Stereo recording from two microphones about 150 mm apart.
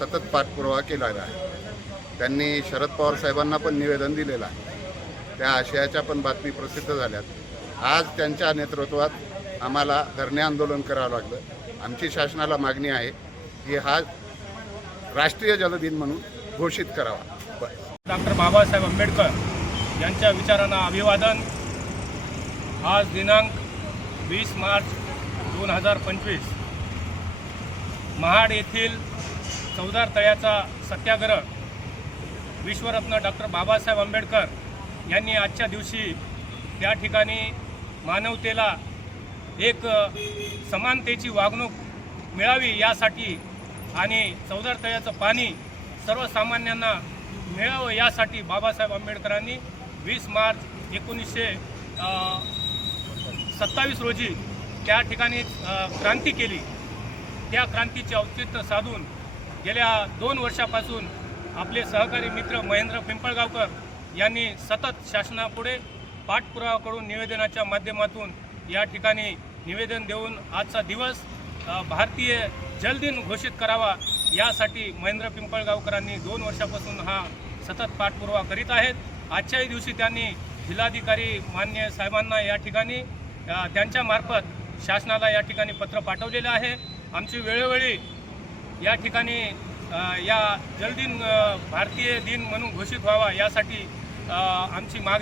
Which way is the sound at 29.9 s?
5° right (ahead or behind).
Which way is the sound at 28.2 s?
5° right (ahead or behind).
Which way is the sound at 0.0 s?
Centre (ahead or behind).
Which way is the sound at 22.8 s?
10° right (ahead or behind).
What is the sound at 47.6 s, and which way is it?
Speech, 5° right (ahead or behind).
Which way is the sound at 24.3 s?
5° right (ahead or behind).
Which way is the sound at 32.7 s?
5° right (ahead or behind).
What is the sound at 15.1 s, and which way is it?
Speech, centre (ahead or behind).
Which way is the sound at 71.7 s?
5° right (ahead or behind).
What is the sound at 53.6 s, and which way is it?
Speech, centre (ahead or behind).